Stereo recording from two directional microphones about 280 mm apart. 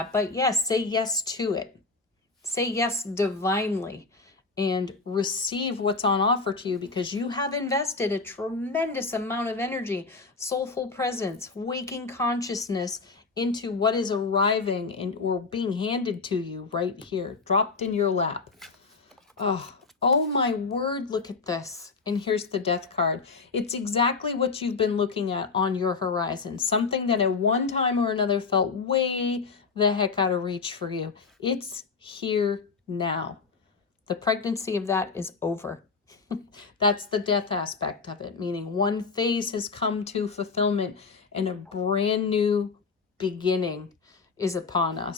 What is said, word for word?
But yes, say yes to it. Say yes divinely and receive what's on offer to you, because you have invested a tremendous amount of energy, soulful presence, waking consciousness into what is arriving and or being handed to you right here, dropped in your lap. Oh, oh my word, look at this. And here's the Death card. It's exactly what you've been looking at on your horizon. Something that at one time or another felt way the heck out of reach for you. It's here now. The pregnancy of that is over. That's the death aspect of it, meaning one phase has come to fulfillment and a brand new beginning is upon us.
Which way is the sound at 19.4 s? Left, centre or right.
Centre.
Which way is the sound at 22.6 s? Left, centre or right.
Left.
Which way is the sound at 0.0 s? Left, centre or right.
Centre.